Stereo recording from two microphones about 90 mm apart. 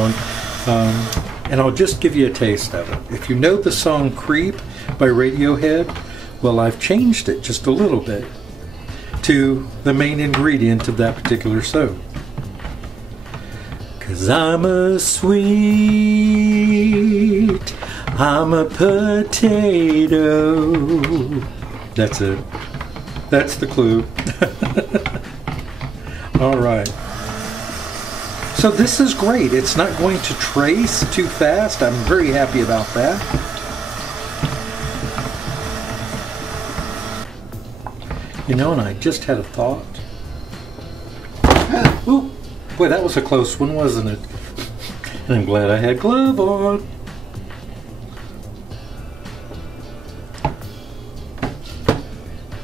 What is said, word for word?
Um, and I'll just give you a taste of it. If you know the song Creep by Radiohead, well, I've changed it just a little bit to the main ingredient of that particular soap. 'Cause I'm a sweet, I'm a potato. That's it. That's the clue. All right. So this is great. It's not going to trace too fast. I'm very happy about that. You know, and I just had a thought. Ooh, boy, that was a close one, wasn't it? And I'm glad I had glove on.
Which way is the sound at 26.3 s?
5° right (ahead or behind).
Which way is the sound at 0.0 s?
5° right (ahead or behind).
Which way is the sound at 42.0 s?
Centre (ahead or behind).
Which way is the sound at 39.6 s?
15° right (ahead or behind).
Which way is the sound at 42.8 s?
10° right (ahead or behind).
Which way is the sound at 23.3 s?
5° right (ahead or behind).